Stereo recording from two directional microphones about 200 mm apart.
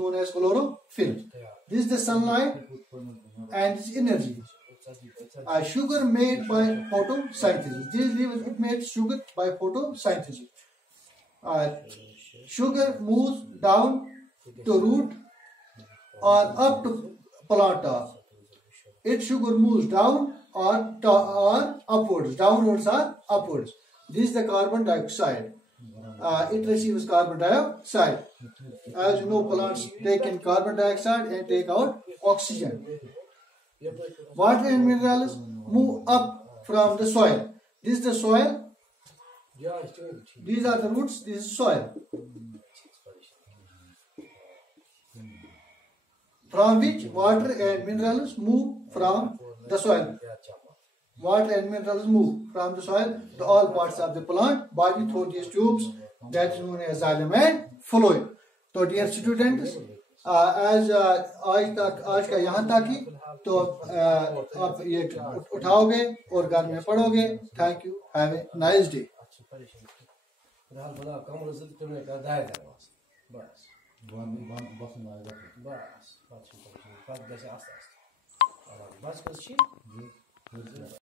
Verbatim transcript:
known as chlorophyll. This is the sunlight and this energy. Uh, sugar made by photosynthesis. These leaves it made sugar by photosynthesis. Uh, sugar moves down to root or up to plant top. Its sugar moves down or, or upwards, downwards or upwards. This is the carbon dioxide. Uh, it receives carbon dioxide. As you know, plants take in carbon dioxide and take out oxygen. Water and minerals move up from the soil. This is the soil. These are the roots. This is soil. From which water and minerals move from the soil. Water and minerals move from the soil to all parts of the plant body through these tubes that is known as xylem and phloem. So dear students, uh, as uh, आज तक आज का यहाँ तक ही तो uh, आप ये उठाओगे और घर में पढ़ोगे. Thank you. Have a nice day.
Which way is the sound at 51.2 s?
5° right (ahead or behind).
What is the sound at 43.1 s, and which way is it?
Music, 30° right (ahead or behind).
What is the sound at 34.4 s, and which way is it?
Speech, 5° right (ahead or behind).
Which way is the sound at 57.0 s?
10° left (ahead or behind).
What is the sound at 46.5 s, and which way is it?
A man's voice, 5° right (ahead or behind).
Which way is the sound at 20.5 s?
5° right (ahead or behind).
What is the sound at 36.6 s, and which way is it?
Speech, centre (ahead or behind).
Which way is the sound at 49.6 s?
Centre (ahead or behind).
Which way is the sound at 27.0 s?
5° right (ahead or behind).